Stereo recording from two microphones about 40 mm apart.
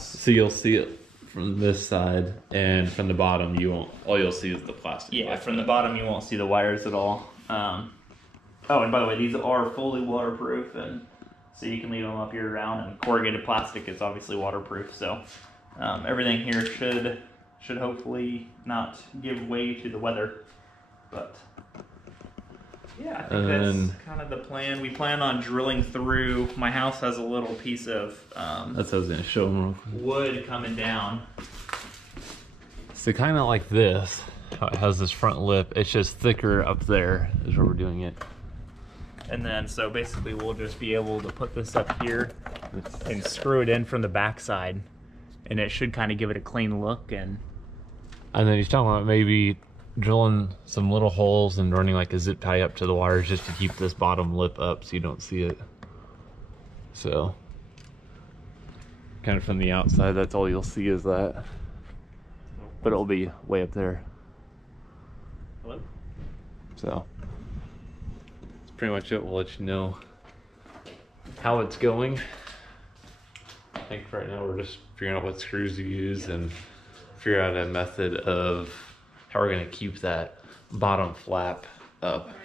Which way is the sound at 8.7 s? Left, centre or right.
Left.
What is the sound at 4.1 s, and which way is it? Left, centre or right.
Speech, centre.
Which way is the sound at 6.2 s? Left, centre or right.
Left.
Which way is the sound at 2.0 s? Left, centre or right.
Left.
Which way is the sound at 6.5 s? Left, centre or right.
Left.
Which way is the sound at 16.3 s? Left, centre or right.
Centre.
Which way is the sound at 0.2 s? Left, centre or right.
Left.